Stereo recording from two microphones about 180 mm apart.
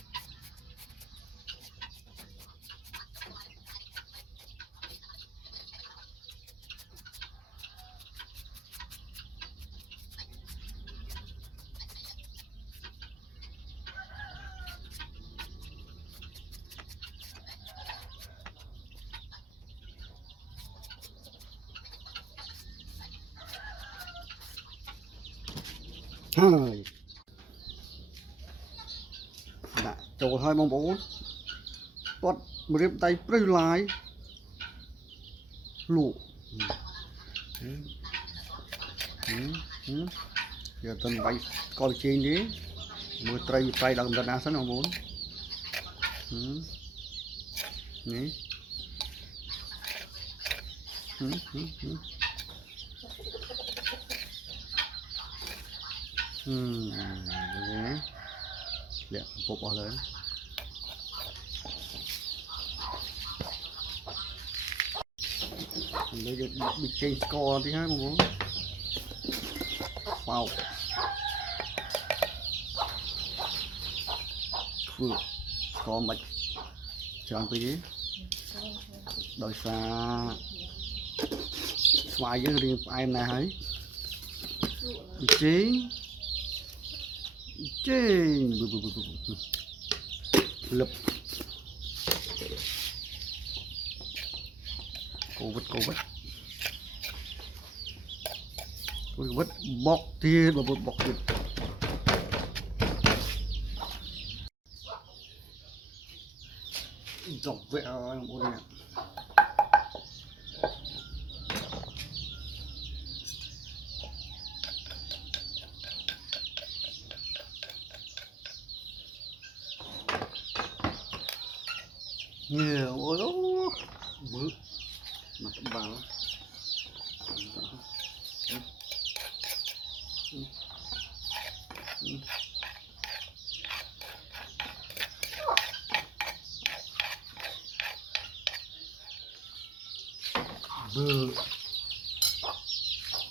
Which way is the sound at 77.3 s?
5° right (ahead or behind).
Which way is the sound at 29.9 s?
5° right (ahead or behind).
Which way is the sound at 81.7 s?
35° right (ahead or behind).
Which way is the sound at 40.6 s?
Centre (ahead or behind).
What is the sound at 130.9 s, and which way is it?
Chicken, centre (ahead or behind).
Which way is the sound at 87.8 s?
10° right (ahead or behind).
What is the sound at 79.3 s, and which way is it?
Speech, 5° right (ahead or behind).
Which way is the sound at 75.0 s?
20° right (ahead or behind).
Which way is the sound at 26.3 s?
35° right (ahead or behind).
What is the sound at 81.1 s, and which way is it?
Chicken, 15° right (ahead or behind).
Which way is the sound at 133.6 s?
Centre (ahead or behind).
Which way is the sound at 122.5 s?
Centre (ahead or behind).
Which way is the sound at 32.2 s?
5° right (ahead or behind).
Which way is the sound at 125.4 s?
5° left (ahead or behind).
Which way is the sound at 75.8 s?
5° right (ahead or behind).